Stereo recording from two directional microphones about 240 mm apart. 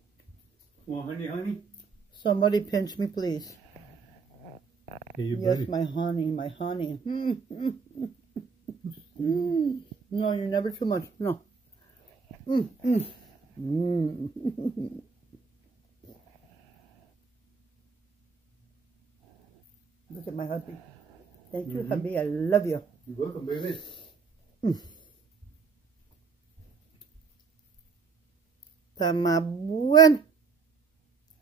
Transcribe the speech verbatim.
Want honey, honey? Somebody pinch me, please. Hey, you yes, buddy. My honey, my honey. Mm, mm, mm, mm. No, you're never too much. No. Mm, mm. Mm. Look at my hubby. Thank you, mm-hmm. hubby. I love you. You're welcome, baby. Mm. Tama buwan.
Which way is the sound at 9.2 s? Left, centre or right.
Centre.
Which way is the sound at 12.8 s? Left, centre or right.
Left.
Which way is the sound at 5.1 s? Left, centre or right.
Centre.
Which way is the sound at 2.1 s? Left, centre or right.
Centre.